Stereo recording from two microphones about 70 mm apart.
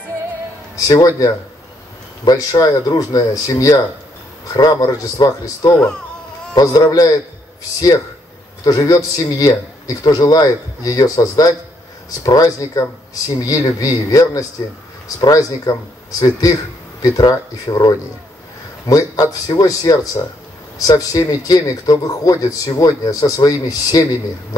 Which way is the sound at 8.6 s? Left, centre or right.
Left.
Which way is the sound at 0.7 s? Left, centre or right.
Left.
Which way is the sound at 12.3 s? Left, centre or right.
Left.